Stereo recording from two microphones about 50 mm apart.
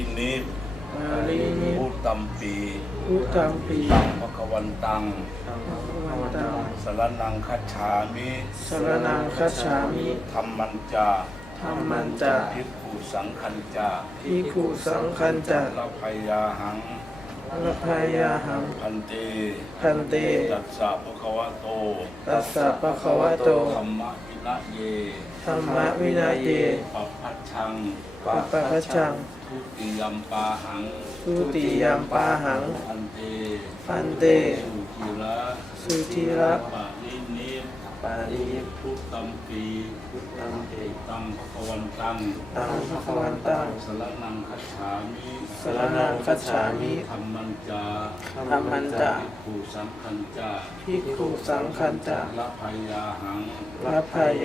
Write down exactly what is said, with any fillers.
นิพุทธัมปีพุทธัมปีตังภควันตังสรณังคัจฉามิสรณังคัจฉามิธัมมันจาธัมมันจาภิกขุสังฆัญจาภิกขุสังฆัญจาละภัยยาหังละภัยยาหังพันเตพันเตตัสสะภะคะวะโตตัสสะภะคะวะโตธัมมะวินัยเยธัมมะวินัยเยปัปปัชชังปัปปัชชังทุติยัมปาหังทุติยัมปาหังพันเตพันเตสุจิระสุจิระปารินิปารินิพุทธัมปีพุทธัมปีตังภควันตังตังภควันตังสรณังคัจฉามิสรณังคัจฉามิธัมมันจาธัมมันจาภิกขุสังฆัญจาภิกขุสังฆัญจาละภัยยาหังละภัย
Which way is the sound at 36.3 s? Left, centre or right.
Centre.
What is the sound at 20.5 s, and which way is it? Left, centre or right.
Speech, centre.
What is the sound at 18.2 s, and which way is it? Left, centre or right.
Speech, centre.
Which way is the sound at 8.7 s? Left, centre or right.
Centre.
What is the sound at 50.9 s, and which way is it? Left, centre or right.
A man's voice, centre.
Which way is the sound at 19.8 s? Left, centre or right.
Centre.